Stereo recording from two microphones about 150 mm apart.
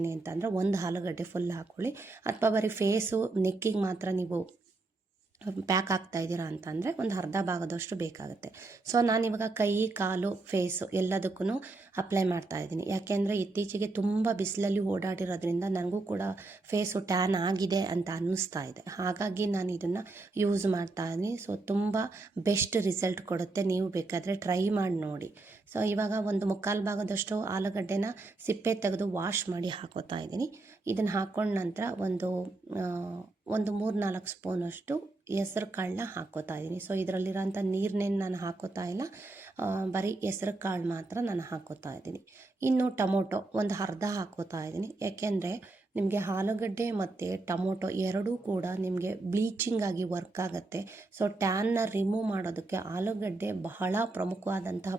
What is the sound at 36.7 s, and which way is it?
A woman's voice, 15° right (ahead or behind).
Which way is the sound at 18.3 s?
20° right (ahead or behind).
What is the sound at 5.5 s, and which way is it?
A woman's voice, 20° right (ahead or behind).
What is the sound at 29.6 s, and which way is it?
Speech, 35° right (ahead or behind).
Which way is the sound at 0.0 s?
15° right (ahead or behind).